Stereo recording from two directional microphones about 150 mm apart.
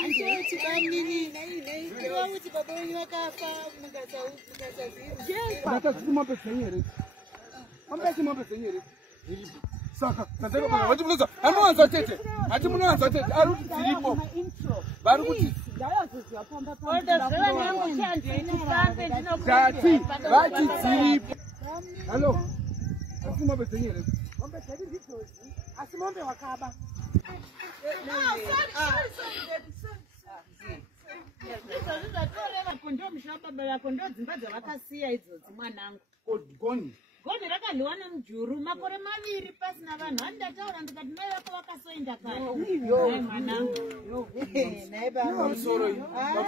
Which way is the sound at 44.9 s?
55° right (ahead or behind).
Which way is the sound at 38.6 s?
30° right (ahead or behind).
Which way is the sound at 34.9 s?
65° right (ahead or behind).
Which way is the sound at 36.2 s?
35° right (ahead or behind).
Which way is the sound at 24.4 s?
Centre (ahead or behind).